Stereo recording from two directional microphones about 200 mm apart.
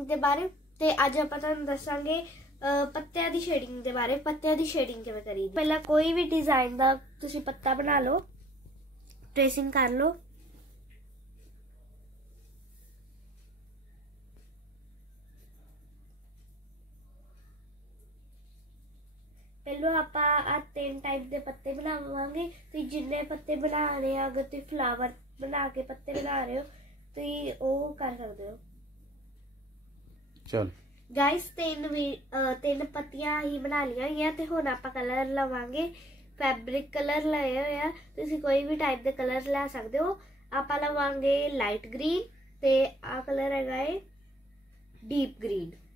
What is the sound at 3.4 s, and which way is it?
A woman's voice, 20° left (ahead or behind).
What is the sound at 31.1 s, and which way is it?
A child's voice, 10° left (ahead or behind).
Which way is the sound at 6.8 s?
25° right (ahead or behind).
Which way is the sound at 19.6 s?
35° right (ahead or behind).